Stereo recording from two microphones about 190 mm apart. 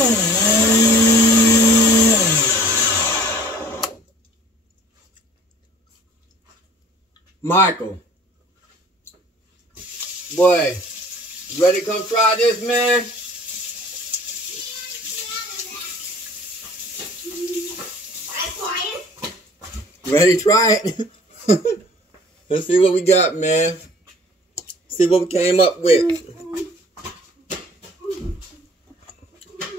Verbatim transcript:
Michael. Boy, ready to come try this, man? Ready to try it? Let's see what we got, man. See what we came up with.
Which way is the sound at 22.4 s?
30° left (ahead or behind).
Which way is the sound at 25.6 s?
30° left (ahead or behind).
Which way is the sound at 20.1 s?
15° left (ahead or behind).